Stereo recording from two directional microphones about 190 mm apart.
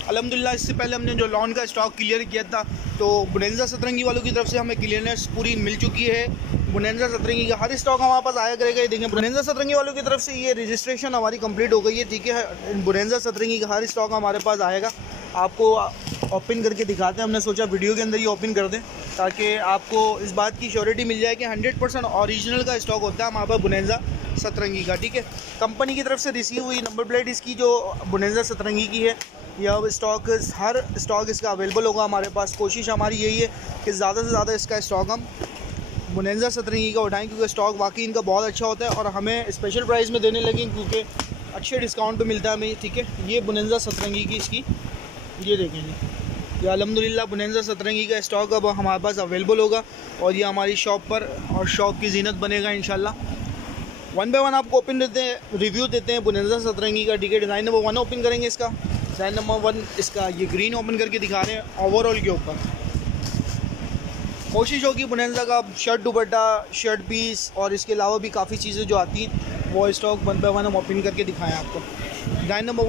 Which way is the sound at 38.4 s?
10° right (ahead or behind).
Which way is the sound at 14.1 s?
15° left (ahead or behind).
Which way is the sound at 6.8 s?
5° right (ahead or behind).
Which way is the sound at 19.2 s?
10° left (ahead or behind).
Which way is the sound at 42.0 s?
15° right (ahead or behind).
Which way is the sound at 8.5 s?
5° right (ahead or behind).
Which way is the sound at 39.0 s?
10° left (ahead or behind).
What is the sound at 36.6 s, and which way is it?
Speech, 15° right (ahead or behind).